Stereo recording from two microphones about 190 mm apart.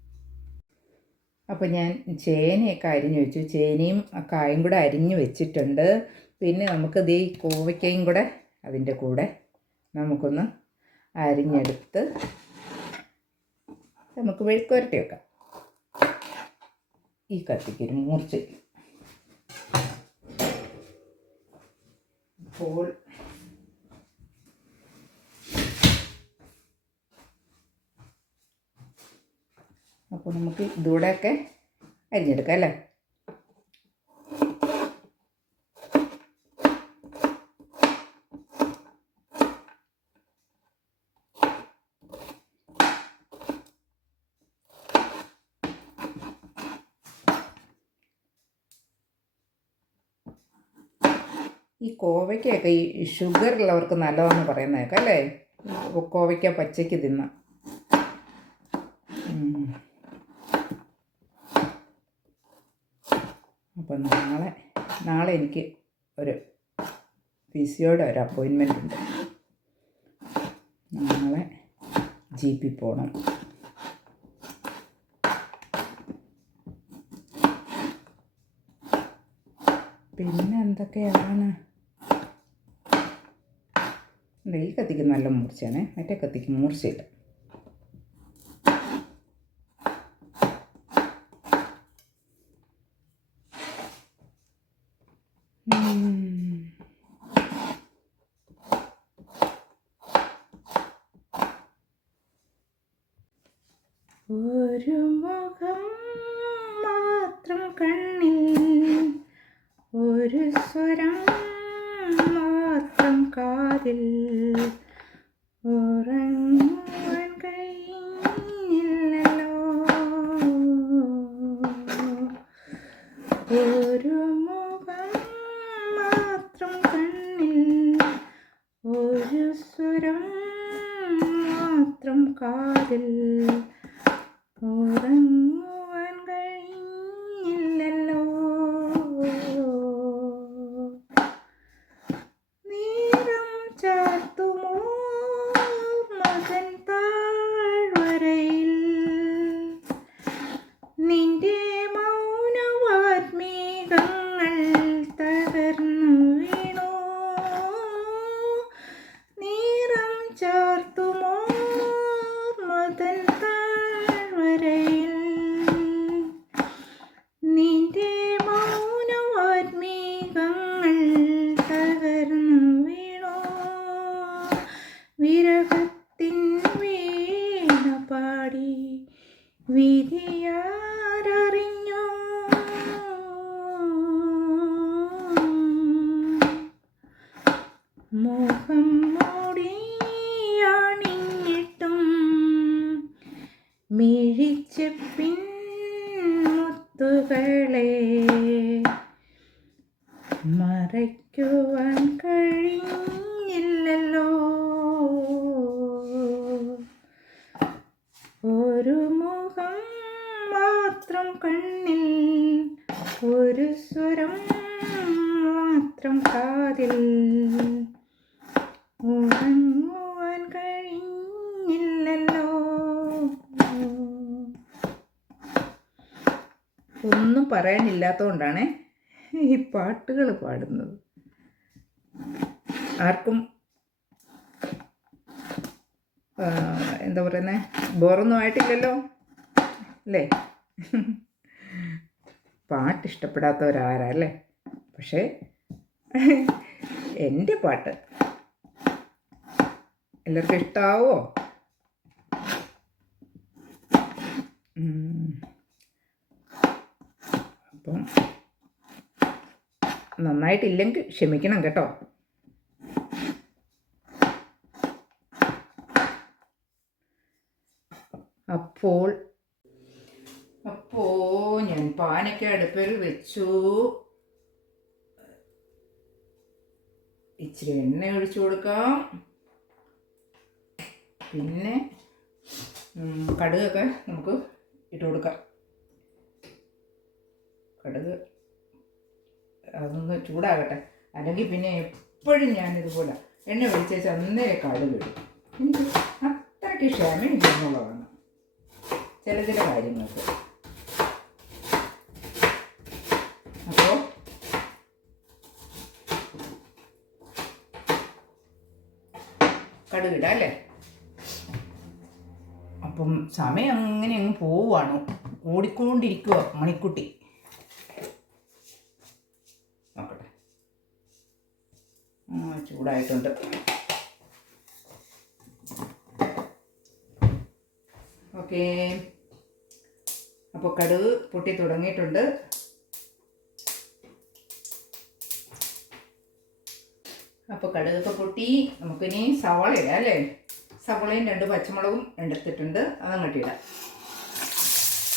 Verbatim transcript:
അപ്പോൾ ഞാൻ ചേനയൊക്കെ അരിഞ്ഞു വെച്ചു. ചേനയും കായും കൂടെ അരിഞ്ഞു വെച്ചിട്ടുണ്ട്. പിന്നെ നമുക്കിത് ഈ കോവയ്ക്കയും കൂടെ അതിൻ്റെ കൂടെ നമുക്കൊന്ന് അരിഞ്ഞെടുത്ത് നമുക്ക് മെഴുക്കുവരട്ടി വെക്കാം. ഈ കത്തിക്കൊരു മൂർച്ച. അപ്പോൾ അപ്പോൾ നമുക്ക് ഇതൂടെയൊക്കെ അരിഞ്ഞെടുക്കാം അല്ലേ. ഈ കോവയ്ക്കൊക്കെ ഈ ഷുഗർ ഉള്ളവർക്ക് നല്ലതാണെന്ന് പറയുന്നേക്കാം അല്ലേ. കോവയ്ക്ക പച്ചയ്ക്ക് തിന്നാം. അപ്പോൾ നാളെ നാളെ എനിക്ക് ഒരു ഫിസിയോയുടെ ഒരു അപ്പോയിൻമെൻ്റ് ഉണ്ട്. നാളെ ജി പി പോകണം. പിന്നെ എന്തൊക്കെയാണ്? ഈ കത്തിക്ക് നല്ല മൂർച്ചയാണ്, മറ്റേ കത്തിക്ക് മൂർച്ചയില്ല. ഒരു മുഖം മാത്രം കണ്ണിൽ, ഒരു സ്വരം മാത്രം കാതിൽ, ഉറങ്ങുവാൻ കഴിഞ്ഞില്ലല്ലോ. ഒരു മുഖം മാത്രം കണ്ണിൽ, ഒരു സ്വരം മാത്രം കാതിൽ, ഉറങ്ങുവാൻ കഴിഞ്ഞില്ലല്ലോ. നീരം ചാർത്തുമോ മകൻ താഴ്വരയിൽ, നിന്റെ മൗനവാത്മീകങ്ങൾ തകർന്നു വീണു. നീരം ചാർത്തുമോ മകൻ താഴ്വരയിൽ, നിന്റെ മൗനവാത്മീകങ്ങൾ തകർന്നു വീണു. വിരഹത്തിൻ വീണ പാടി വിധിയാരറിഞ്ഞു മോഹം മൂടിയണിഞ്ഞിട്ടും മിഴിച്ചെപ്പിൻ മുത്തുകളെ മറയ്ക്കുവാൻ കഴിഞ്ഞില്ലല്ലോ. ഒരു മുഖം മാത്രം കണ്ണിൽ, ഒരു സ്വരം മാത്രം കാതിൽ, ഉറങ്ങുവാൻ കഴിഞ്ഞില്ലല്ലോ. ഒന്നും പറയാനില്ലാത്തതുകൊണ്ടാണ് ഈ പാട്ടുകൾ പാടുന്നത്. ആർക്കും എന്താ പറയുന്നത്, ബോറൊന്നും ആയിട്ടില്ലല്ലോ അല്ലേ? പാട്ട് ഇഷ്ടപ്പെടാത്തവരാരാ അല്ലേ? പക്ഷേ എൻ്റെ പാട്ട് എല്ലാവർക്കും ഇഷ്ടമാവോ? അപ്പം നന്നായിട്ടില്ലെങ്കിൽ ക്ഷമിക്കണം കേട്ടോ. അപ്പോൾ അപ്പോൾ ഞാൻ പാനൊക്കെ അടുപ്പിൽ വെച്ചു. ഇച്ചിരി എണ്ണ ഒഴിച്ചു കൊടുക്കാം. പിന്നെ കടുകൊക്കെ നമുക്ക് ഇട്ട് കൊടുക്കാം. കടുക് അതൊന്ന് ചൂടാകട്ടെ, അല്ലെങ്കിൽ പിന്നെ എപ്പോഴും ഞാനിതുപോലെ എണ്ണ ഒഴിച്ചേച്ച് അന്നേരം കടുക് ഇടും. എനിക്ക് അത്രയ്ക്ക് ക്ഷമയില്ല എന്നുള്ളതാണ് ചില ചില കാര്യങ്ങൾക്ക്. അപ്പോൾ കടുകിടാം അല്ലേ? അപ്പം സമയം അങ്ങനെ അങ്ങ് പോവുകയാണ്, ഓടിക്കൊണ്ടിരിക്കുക മണിക്കുട്ടി. നോക്കട്ടെ, ചൂടായിട്ടുണ്ട്. ഓക്കേ, അപ്പോൾ കടുക് പൊട്ടി തുടങ്ങിയിട്ടുണ്ട്. അപ്പോൾ കടുകൊക്കെ പൊട്ടി, നമുക്കിനി സവാള ഇടാം അല്ലേ? സവാളയും രണ്ട് പച്ചമുളകും എടുത്തിട്ടുണ്ട്, അതങ്ങോട്ട് ഇടാം.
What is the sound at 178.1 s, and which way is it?
Female singing, centre (ahead or behind).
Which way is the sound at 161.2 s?
Centre (ahead or behind).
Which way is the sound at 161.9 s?
5° left (ahead or behind).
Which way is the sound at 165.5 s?
5° left (ahead or behind).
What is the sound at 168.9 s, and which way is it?
Female singing, 5° left (ahead or behind).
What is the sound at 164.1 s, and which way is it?
Child singing, centre (ahead or behind).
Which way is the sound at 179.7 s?
5° left (ahead or behind).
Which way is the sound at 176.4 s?
5° left (ahead or behind).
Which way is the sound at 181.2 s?
70° right (ahead or behind).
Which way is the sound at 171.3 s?
65° right (ahead or behind).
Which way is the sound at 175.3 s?
Centre (ahead or behind).